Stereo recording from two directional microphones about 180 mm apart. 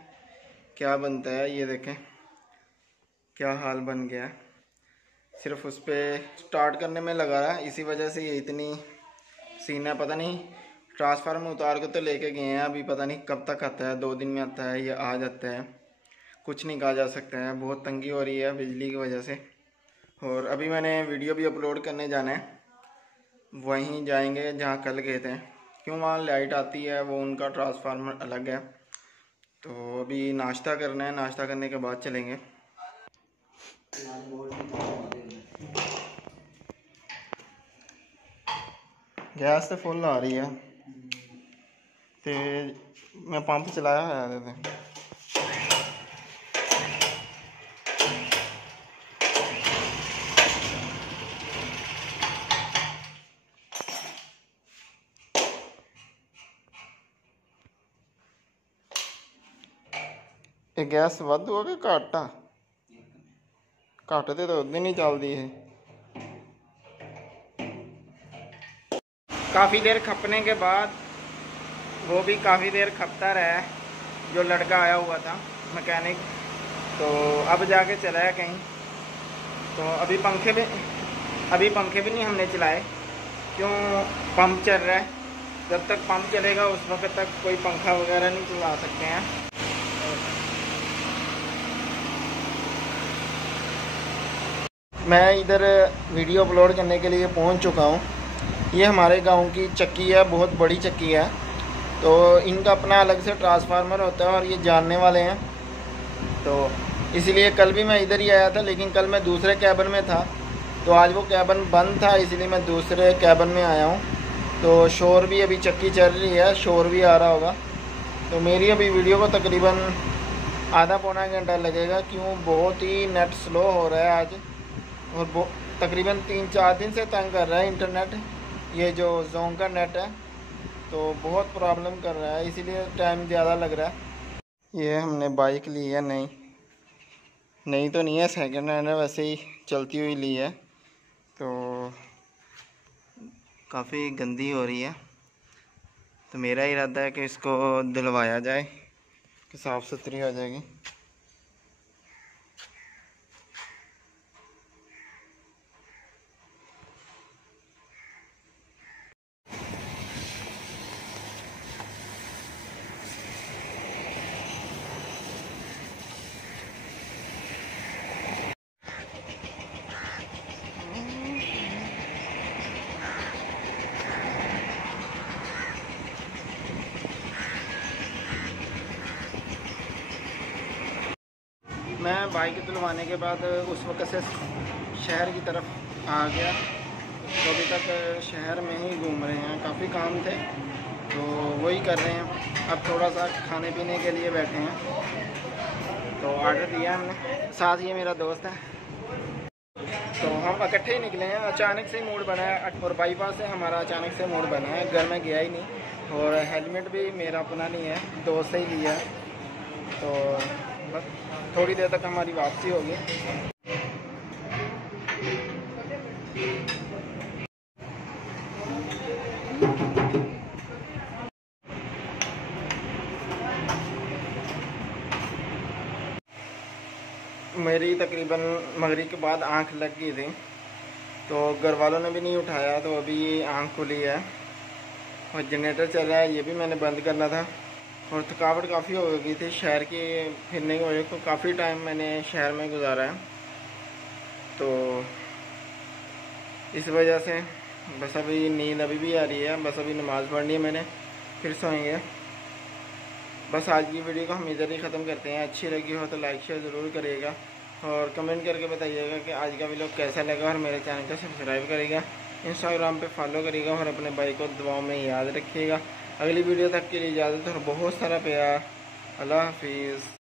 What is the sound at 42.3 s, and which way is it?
Speech, 30° left (ahead or behind).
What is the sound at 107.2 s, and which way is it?
Speech, 5° left (ahead or behind).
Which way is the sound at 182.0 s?
5° left (ahead or behind).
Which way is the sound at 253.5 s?
10° left (ahead or behind).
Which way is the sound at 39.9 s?
30° left (ahead or behind).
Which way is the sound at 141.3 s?
5° left (ahead or behind).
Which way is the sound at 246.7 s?
10° left (ahead or behind).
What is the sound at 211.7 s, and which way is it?
A man's voice, 10° left (ahead or behind).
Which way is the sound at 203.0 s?
10° left (ahead or behind).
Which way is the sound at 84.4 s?
10° left (ahead or behind).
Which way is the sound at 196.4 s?
10° left (ahead or behind).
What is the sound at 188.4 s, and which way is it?
Speech, 10° left (ahead or behind).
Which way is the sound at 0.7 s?
5° left (ahead or behind).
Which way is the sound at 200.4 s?
10° left (ahead or behind).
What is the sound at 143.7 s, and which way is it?
Speech, 5° left (ahead or behind).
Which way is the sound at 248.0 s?
10° left (ahead or behind).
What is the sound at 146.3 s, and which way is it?
Speech, 5° left (ahead or behind).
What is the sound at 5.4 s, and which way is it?
A man's voice, 10° left (ahead or behind).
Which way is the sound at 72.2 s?
10° left (ahead or behind).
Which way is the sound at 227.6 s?
10° left (ahead or behind).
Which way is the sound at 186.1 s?
5° left (ahead or behind).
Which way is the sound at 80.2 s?
10° left (ahead or behind).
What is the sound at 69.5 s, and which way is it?
Speech, 10° left (ahead or behind).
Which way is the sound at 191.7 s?
5° left (ahead or behind).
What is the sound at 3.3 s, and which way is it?
Speech, 10° left (ahead or behind).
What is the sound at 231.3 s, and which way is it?
Speech, 10° left (ahead or behind).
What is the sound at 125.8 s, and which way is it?
Speech, 5° left (ahead or behind).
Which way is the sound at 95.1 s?
10° left (ahead or behind).